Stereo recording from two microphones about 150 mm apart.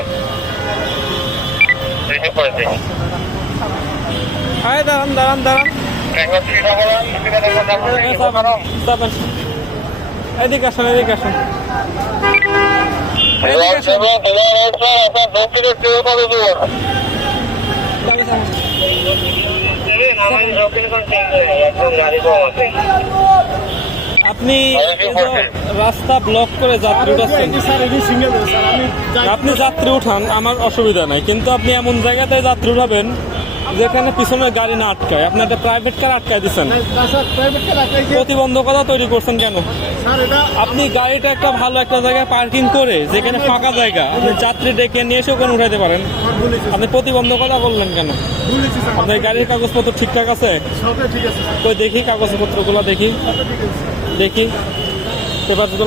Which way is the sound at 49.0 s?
45° left (ahead or behind).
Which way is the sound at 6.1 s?
5° right (ahead or behind).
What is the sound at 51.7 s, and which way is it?
A man's voice, 45° left (ahead or behind).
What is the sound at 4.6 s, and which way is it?
Speech, 25° left (ahead or behind).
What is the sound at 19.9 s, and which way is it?
Speech, 45° left (ahead or behind).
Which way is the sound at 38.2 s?
35° left (ahead or behind).